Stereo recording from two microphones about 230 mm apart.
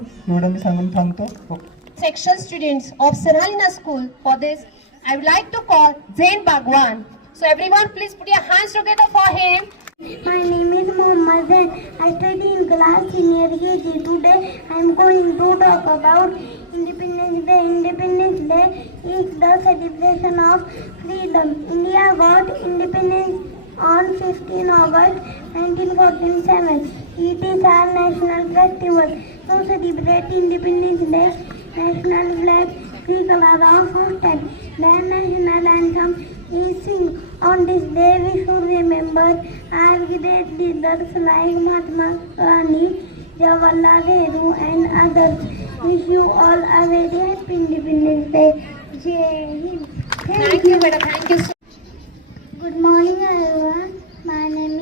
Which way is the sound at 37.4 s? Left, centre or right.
Left.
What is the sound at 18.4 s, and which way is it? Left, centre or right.
A child's voice, left.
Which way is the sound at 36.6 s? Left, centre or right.
Left.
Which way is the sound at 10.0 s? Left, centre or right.
Left.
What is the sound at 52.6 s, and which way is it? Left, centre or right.
A woman's voice, left.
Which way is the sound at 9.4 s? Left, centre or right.
Left.